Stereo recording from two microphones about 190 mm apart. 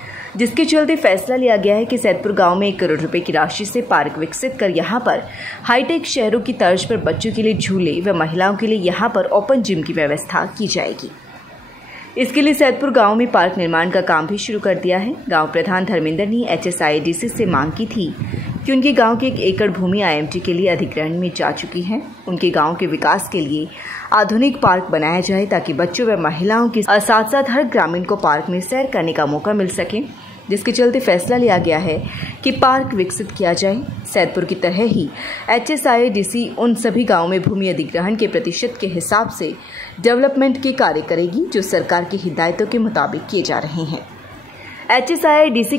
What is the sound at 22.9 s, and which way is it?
A woman's voice, 10° left (ahead or behind).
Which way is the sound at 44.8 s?
10° left (ahead or behind).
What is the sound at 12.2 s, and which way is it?
A woman's voice, 5° left (ahead or behind).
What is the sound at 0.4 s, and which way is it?
A woman's voice, 5° left (ahead or behind).